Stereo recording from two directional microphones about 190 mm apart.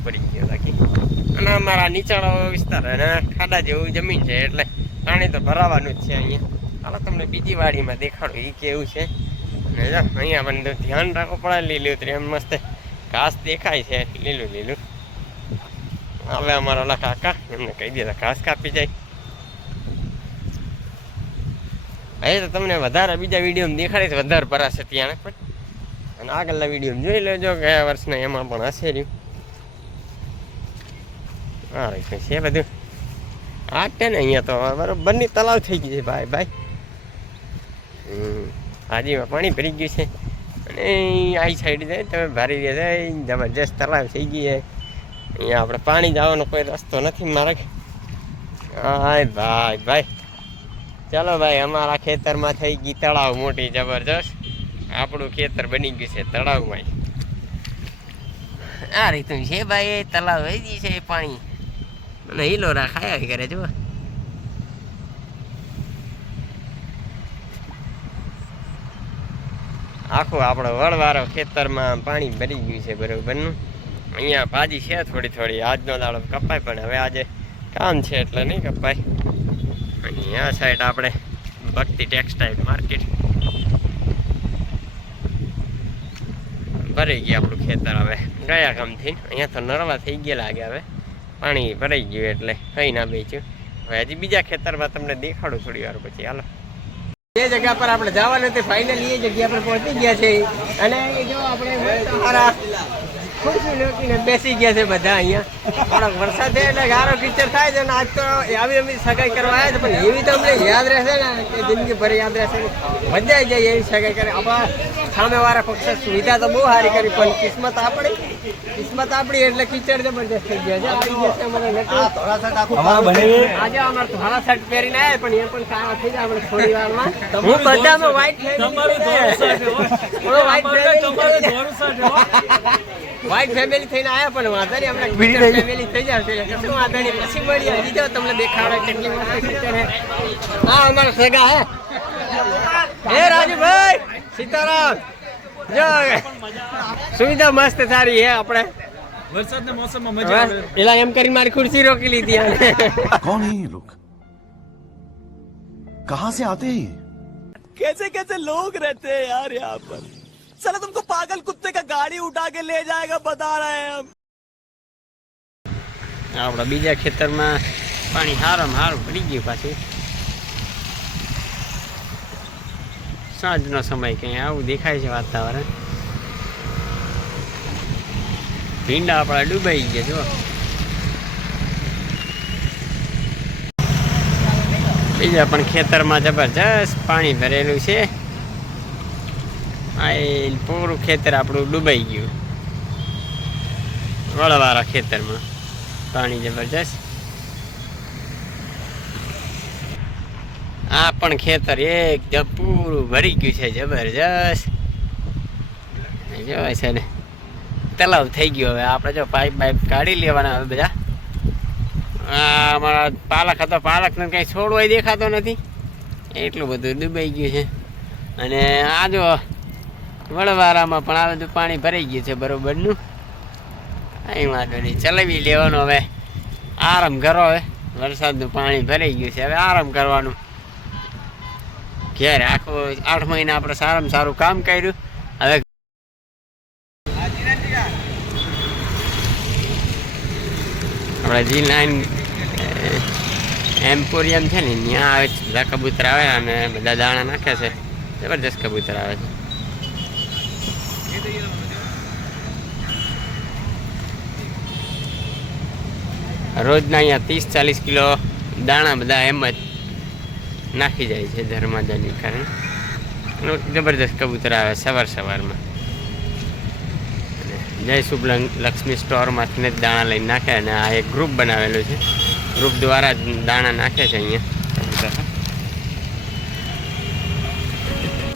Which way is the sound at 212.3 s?
Centre (ahead or behind).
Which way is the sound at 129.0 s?
10° right (ahead or behind).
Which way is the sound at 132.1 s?
50° right (ahead or behind).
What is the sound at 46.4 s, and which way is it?
Speech, 30° right (ahead or behind).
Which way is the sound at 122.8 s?
25° right (ahead or behind).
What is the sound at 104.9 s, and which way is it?
Speech, 5° right (ahead or behind).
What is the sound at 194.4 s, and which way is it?
Speech, centre (ahead or behind).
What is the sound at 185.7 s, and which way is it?
Speech, 10° right (ahead or behind).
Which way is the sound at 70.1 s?
10° right (ahead or behind).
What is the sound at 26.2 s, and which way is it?
Speech, 15° right (ahead or behind).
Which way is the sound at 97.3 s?
Centre (ahead or behind).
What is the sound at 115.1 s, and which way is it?
Speech, 10° right (ahead or behind).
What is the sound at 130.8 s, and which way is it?
A man's voice, 25° right (ahead or behind).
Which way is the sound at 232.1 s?
Centre (ahead or behind).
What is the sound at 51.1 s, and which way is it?
Speech, 10° right (ahead or behind).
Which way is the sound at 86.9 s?
Centre (ahead or behind).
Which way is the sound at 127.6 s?
10° right (ahead or behind).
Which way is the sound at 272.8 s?
Centre (ahead or behind).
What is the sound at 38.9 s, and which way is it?
Speech, 5° right (ahead or behind).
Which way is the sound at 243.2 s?
45° right (ahead or behind).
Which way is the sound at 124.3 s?
5° left (ahead or behind).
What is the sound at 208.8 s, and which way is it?
Speech, 5° right (ahead or behind).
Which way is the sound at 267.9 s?
5° left (ahead or behind).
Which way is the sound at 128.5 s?
25° right (ahead or behind).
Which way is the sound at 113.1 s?
5° left (ahead or behind).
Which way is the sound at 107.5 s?
5° left (ahead or behind).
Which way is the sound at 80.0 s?
5° right (ahead or behind).